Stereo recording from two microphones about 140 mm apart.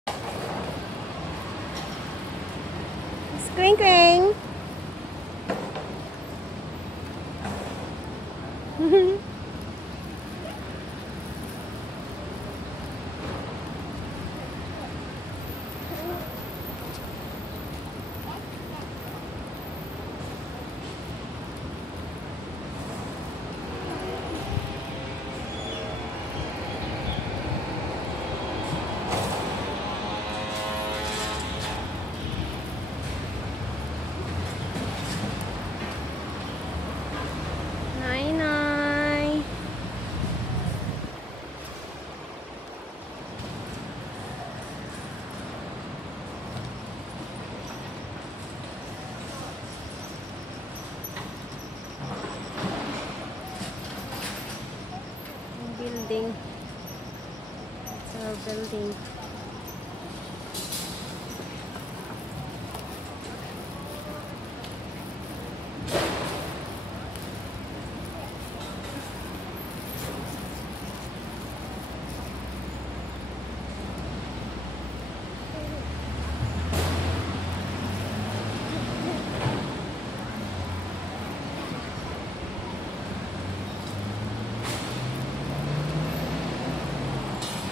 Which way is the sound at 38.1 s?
5° left (ahead or behind).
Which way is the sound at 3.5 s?
15° right (ahead or behind).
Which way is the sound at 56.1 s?
10° left (ahead or behind).